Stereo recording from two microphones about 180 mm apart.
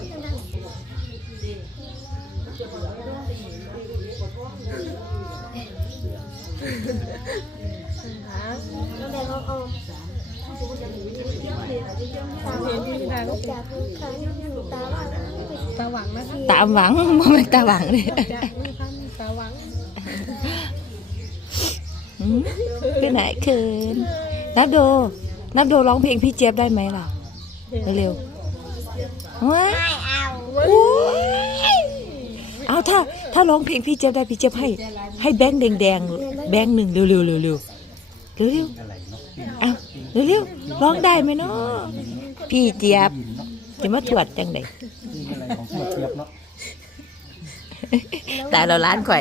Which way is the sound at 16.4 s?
45° left (ahead or behind).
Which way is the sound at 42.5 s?
50° left (ahead or behind).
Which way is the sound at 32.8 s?
40° left (ahead or behind).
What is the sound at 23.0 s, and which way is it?
A woman's voice, 40° left (ahead or behind).